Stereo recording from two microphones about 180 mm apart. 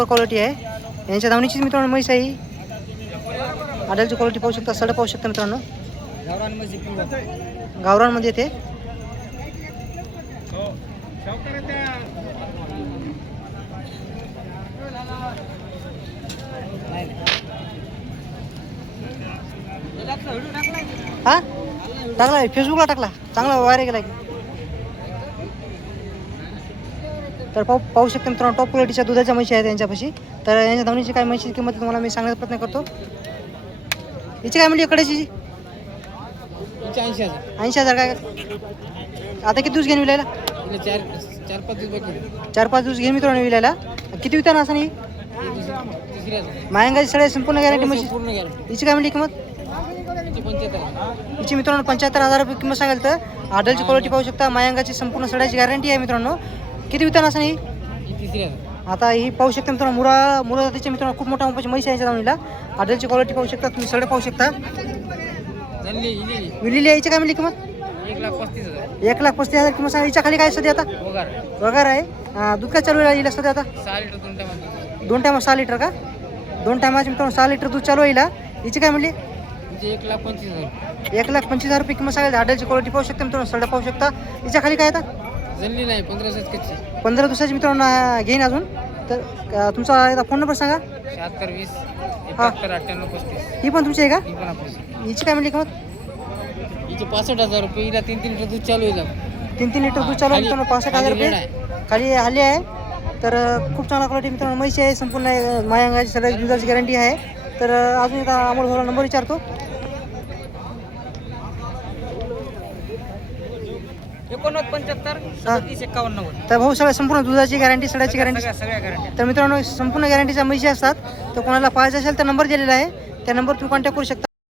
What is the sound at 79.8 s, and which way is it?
Speech, 45° right (ahead or behind).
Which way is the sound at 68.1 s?
15° left (ahead or behind).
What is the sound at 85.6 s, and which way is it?
Speech, 50° right (ahead or behind).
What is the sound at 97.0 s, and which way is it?
Speech, 40° right (ahead or behind).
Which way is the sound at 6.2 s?
50° left (ahead or behind).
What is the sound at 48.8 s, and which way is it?
Speech, centre (ahead or behind).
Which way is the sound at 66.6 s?
5° left (ahead or behind).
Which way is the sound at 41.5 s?
50° right (ahead or behind).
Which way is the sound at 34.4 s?
5° left (ahead or behind).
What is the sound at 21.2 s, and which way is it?
Speech, 10° right (ahead or behind).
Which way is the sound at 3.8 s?
Centre (ahead or behind).